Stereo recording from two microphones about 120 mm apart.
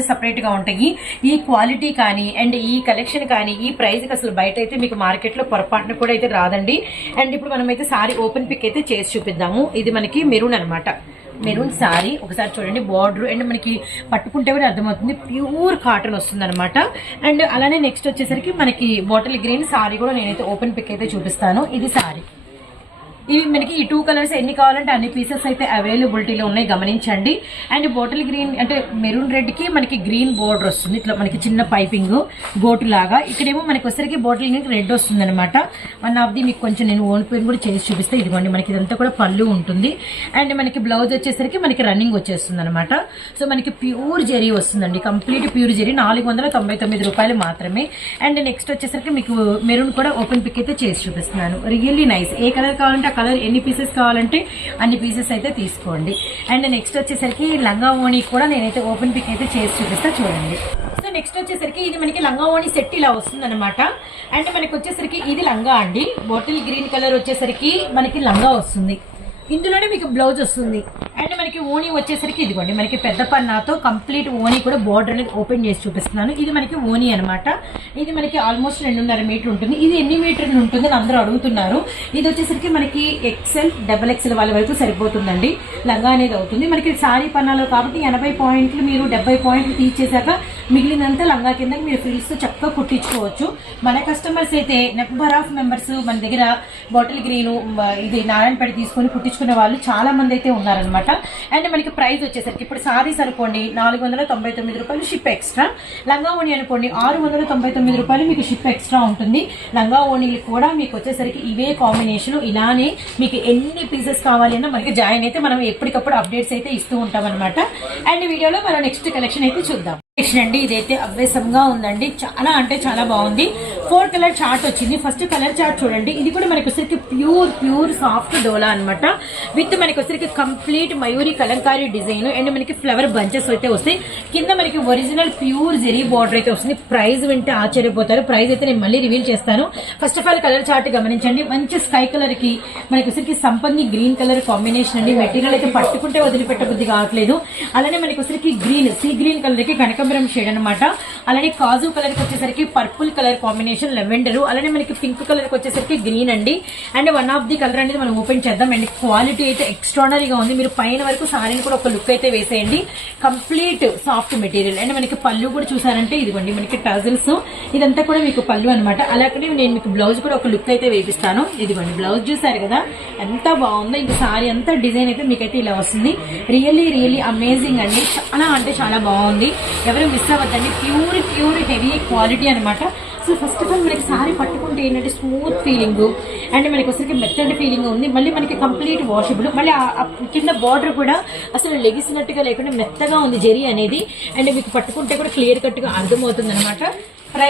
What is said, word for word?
Separate గా ఉంటాయి. ఈ క్వాలిటీ కానీ అండ్ ఈ కలెక్షన్ కానీ ఈ ప్రైస్ కి అసలు బయట అయితే మీకు మార్కెట్ లో పొరపాటున కూడా అయితే రాదండి. అండ్ ఇప్పుడు మనం అయితే సారీ ఓపెన్ పిక్ అయితే చేసి చూపిద్దాము. ఇది మనకి మెరూన్ అనమాట, మెరూన్ సారీ. ఒకసారి చూడండి బార్డర్ అండ్ మనకి పట్టుకుంటే కూడా అర్థమవుతుంది ప్యూర్ కాటన్ వస్తుంది అనమాట. అండ్ అలానే నెక్స్ట్ వచ్చేసరికి మనకి బాటిల్ గ్రీన్ సారీ కూడా నేనైతే ఓపెన్ పిక్ అయితే చూపిస్తాను. ఇది సారీ. ఇవి మనకి ఈ టూ కలర్స్ ఎన్ని కావాలంటే అన్ని పీసెస్ అయితే అవైలబిలిటీలో ఉన్నాయి, గమనించండి. అండ్ బాటిల్ గ్రీన్ అంటే మెరూన్ రెడ్ కి మనకి గ్రీన్ బోర్డర్ వస్తుంది, ఇట్లా మనకి చిన్న పైపింగ్ గోటు లాగా. ఇక్కడేమో మనకి వచ్చరికి బాటిల్ గ్రీన్ రెడ్ వస్తుంది అనమాట. వన్ ఆఫ్ ది మీకు కొంచెం నేను ఓన్ పేరు కూడా చేసి చూపిస్తే, ఇదిగోండి మనకి ఇదంతా కూడా పళ్ళు ఉంటుంది. అండ్ మనకి బ్లౌజ్ వచ్చేసరికి మనకి రన్నింగ్ వచ్చేస్తుంది అనమాట. సో మనకి ప్యూర్ జెరీ వస్తుందండి, కంప్లీట్ ప్యూర్ జెరీ. నాలుగు వందల తొంభై తొమ్మిది రూపాయలు మాత్రమే. అండ్ నెక్స్ట్ వచ్చేసరికి మీకు మెరూన్ కూడా ఓపెన్ పిక్ అయితే చేసి చూపిస్తున్నాను. Really nice. ఏ కలర్ కావాలంటే కలర్, ఎన్ని పీసెస్ కావాలంటే అన్ని పీసెస్ అయితే తీసుకోండి. అండ్ నెక్స్ట్ వచ్చేసరికి లంగా ఓణి కూడా నేనైతే ఓపెన్ పిక్ అయితే చేసి చూపిస్తా, చూడండి. సో నెక్స్ట్ వచ్చేసరికి ఇది మనకి లంగా ఓణి సెట్ ఇలా వస్తుంది అనమాట. అండ్ మనకి వచ్చేసరికి ఇది లంగా అండి, బాటిల్ గ్రీన్ కలర్ వచ్చేసరికి మనకి లంగా వస్తుంది. ఇందులోనే మీకు బ్లౌజ్ వస్తుంది. అండ్ మనకి ఓణి వచ్చేసరికి ఇదిగోండి మనకి పెద్ద పన్నాతో కంప్లీట్ ఓణి కూడా బోర్డర్ అనేది ఓపెన్ చేసి చూపిస్తున్నాను. ఇది మనకి ఓణి అనమాట. ఇది మనకి ఆల్మోస్ట్ రెండున్నర మీటర్ ఉంటుంది. ఇది ఎన్ని మీటర్లు ఉంటుంది అని అందరూ అడుగుతున్నారు. ఇది వచ్చేసరికి మనకి ఎక్సెల్ డబల్ ఎక్సెల్ వాళ్ళ వరకు సరిపోతుందండి, లంగా అనేది అవుతుంది. మనకి సారీ పన్నాలో కాబట్టి ఎనభై పాయింట్లు మీరు డెబ్బై పాయింట్లు తీసేసాక మిగిలినంతా లంగా కింద మీరు ఫ్రిల్స్ తో చక్కగా కుట్టించుకోవచ్చు. మన కస్టమర్స్ అయితే నెంబర్ ఆఫ్ మెంబర్స్ మన దగ్గర బాటిల్ గ్రీన్ ఇది నారాయణపేట తీసుకొని కుట్టించుకునే వాళ్ళు చాలా మంది అయితే ఉన్నారనమాట. అండ్ మనకి ప్రైస్ వచ్చేసరికి ఇప్పుడు సారీస్ అనుకోండి నాలుగు వందల తొంభై తొమ్మిది రూపాయలు షిప్ ఎక్స్ట్రా, లంగా ఓణి అనుకోండి ఆరు వందల తొంభై తొమ్మిది రూపాయలు మీకు షిప్ ఎక్స్ట్రా ఉంటుంది. లంగా ఓణీలు కూడా మీకు వచ్చేసరికి ఇవే కాంబినేషన్. ఇలానే మీకు ఎన్ని పీసెస్ కావాలి అన్నా మనకి జాయిన్ అయితే మనం ఎప్పటికప్పుడు అప్డేట్స్ అయితే ఇస్తూ ఉంటాం అనమాట. అండ్ వీడియోలో మనం నెక్స్ట్ కలెక్షన్ అయితే చూద్దాం. అండి ఇదైతే అవ్వేసంగా ఉందండి, చాలా అంటే చాలా బాగుంది. ఫోర్ కలర్ చార్ట్ వచ్చింది. ఫస్ట్ కలర్ చార్ట్ చూడండి. ఇది కూడా మనకి వచ్చరికి ప్యూర్ ప్యూర్ సాఫ్ట్ డోలా అనమాట. విత్ మనకి వచ్చరికి complete Mayuri Kalamkari design and మనకి ఫ్లవర్ బంచెస్ అయితే వస్తాయి. కింద మనకి ఒరిజినల్ ప్యూర్ జెరీ బార్డర్ అయితే వస్తుంది. ప్రైస్ వింటే ఆశ్చర్యపోతారు. ప్రైస్ అయితే నేను మళ్ళీ రివీల్ చేస్తాను. First of all colour chart గమనించండి. మంచి స్కై కలర్ కి మనకి వచ్చరికి సంపంగి గ్రీన్ కలర్ కాంబినేషన్ అండి. మెటీరియల్ అయితే పట్టుకుంటే వదిలిపెట్టబుద్ధి కావట్లేదు. అలానే మనకి వచ్చరికి గ్రీన్ సీ గ్రీన్ కలర్ కి కనక షేడ్ అనమాట. అలానే కాజు కలర్ కి వచ్చేసరికి పర్పుల్ కలర్ కాంబినేషన్ లెవెండర్. అలానే మనకి పింక్ కలర్ కి వచ్చేసరికి గ్రీన్ అండి. And one of the colour అనేది మనం ఓపెన్ చేద్దాం. అండ్ క్వాలిటీ అయితే ఎక్స్ట్రాడనరీగా ఉంది. మీరు పైన వరకు సారీని కూడా ఒక లుక్ అయితే వేసేయండి. Complete soft material. అండ్ మనకి పళ్ళు కూడా చూసారంటే ఇదిగోండి మనకి టజల్స్, ఇదంతా కూడా మీకు పళ్ళు అనమాట. అలాగే నేను మీకు బ్లౌజ్ కూడా ఒక లుక్ అయితే వేపిస్తాను. ఇదిగోండి బ్లౌజ్ చూసారు కదా ఎంత బాగుందో. ఇంకా సారీ అంతా డిజైన్ అయితే మీకైతే ఇలా వస్తుంది. రియల్లీ రియల్లీ అమేజింగ్ అండి, చాలా అంటే చాలా బాగుంది. ఎవరు miss అవ్వద్దండి. Pure pure heavy quality అనమాట. సో ఫస్ట్ ఆఫ్ ఆల్ మనకి సారీ పట్టుకుంటే ఏంటంటే స్మూత్ ఫీలింగ్ అండ్ మనకి వచ్చరికి మెత్తటి ఫీలింగ్ ఉంది. మళ్ళీ మనకి కంప్లీట్ వాషబుల్. మళ్ళీ కింద బార్డర్ కూడా అసలు లెగిసినట్టుగా లేకుండా మెత్తగా ఉంది జెరీ అనేది. అండ్ మీకు పట్టుకుంటే కూడా క్లియర్ కట్ గా అర్థమవుతుంది అనమాట.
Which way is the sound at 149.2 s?
15° left (ahead or behind).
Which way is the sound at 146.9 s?
15° left (ahead or behind).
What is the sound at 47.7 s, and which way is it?
A woman's voice, 25° left (ahead or behind).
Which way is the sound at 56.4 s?
15° left (ahead or behind).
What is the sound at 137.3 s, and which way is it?
A woman's voice, 25° left (ahead or behind).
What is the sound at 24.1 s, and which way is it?
A woman's voice, 20° left (ahead or behind).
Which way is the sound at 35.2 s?
35° left (ahead or behind).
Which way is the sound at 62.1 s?
50° left (ahead or behind).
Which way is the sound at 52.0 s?
15° left (ahead or behind).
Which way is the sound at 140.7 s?
15° left (ahead or behind).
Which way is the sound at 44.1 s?
30° left (ahead or behind).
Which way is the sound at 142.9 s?
15° left (ahead or behind).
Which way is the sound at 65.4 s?
50° left (ahead or behind).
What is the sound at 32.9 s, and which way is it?
A woman's voice, 20° left (ahead or behind).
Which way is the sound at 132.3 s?
5° left (ahead or behind).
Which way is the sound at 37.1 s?
35° left (ahead or behind).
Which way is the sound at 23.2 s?
35° left (ahead or behind).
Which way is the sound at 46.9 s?
Centre (ahead or behind).